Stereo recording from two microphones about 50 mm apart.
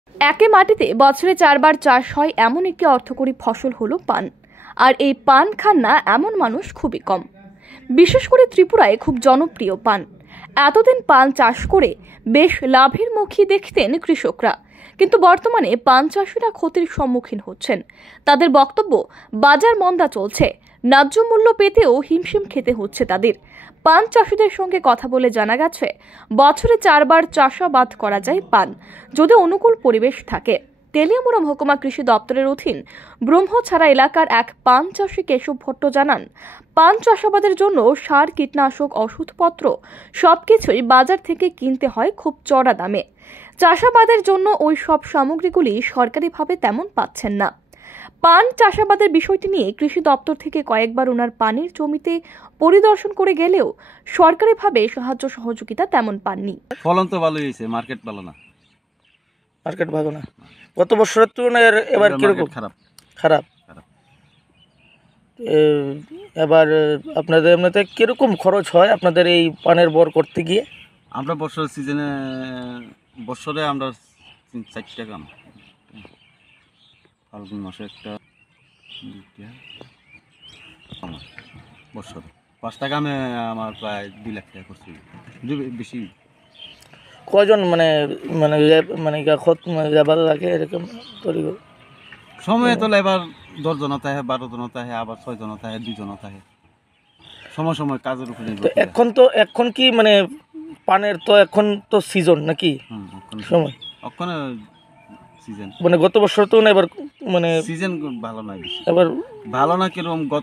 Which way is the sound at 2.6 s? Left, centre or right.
Right.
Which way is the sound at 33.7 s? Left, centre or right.
Right.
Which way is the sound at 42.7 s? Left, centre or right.
Right.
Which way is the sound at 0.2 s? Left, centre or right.
Right.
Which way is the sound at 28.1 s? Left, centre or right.
Right.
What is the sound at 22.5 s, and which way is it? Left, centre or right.
A woman's voice, right.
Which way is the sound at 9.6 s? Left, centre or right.
Right.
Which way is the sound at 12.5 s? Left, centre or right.
Right.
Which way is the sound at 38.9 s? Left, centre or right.
Right.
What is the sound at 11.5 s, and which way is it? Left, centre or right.
A woman's voice, right.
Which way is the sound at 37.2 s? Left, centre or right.
Right.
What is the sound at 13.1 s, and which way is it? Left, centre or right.
Speech, centre.